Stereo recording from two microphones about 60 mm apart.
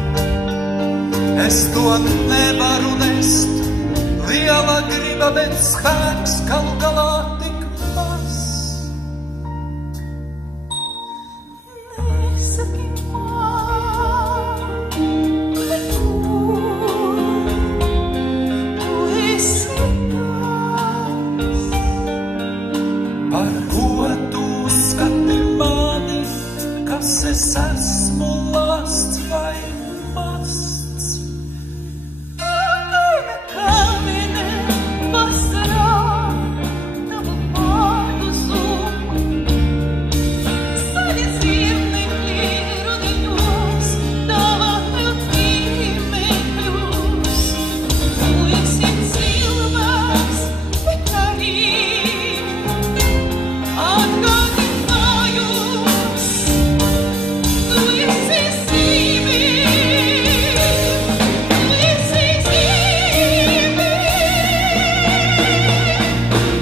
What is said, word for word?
Es to nevaru nest, liela griba, bet spēks galu galā tik maz. Nesaki man neko, tu esi tās. Par ko tu skati mani, kas es esmu lasts vai masts?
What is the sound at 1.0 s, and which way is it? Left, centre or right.
Music, left.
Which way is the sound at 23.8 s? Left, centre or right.
Left.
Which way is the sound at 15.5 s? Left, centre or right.
Centre.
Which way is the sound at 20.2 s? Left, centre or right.
Right.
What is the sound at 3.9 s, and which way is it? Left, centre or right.
Music, left.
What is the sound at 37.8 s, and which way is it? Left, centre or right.
Music, left.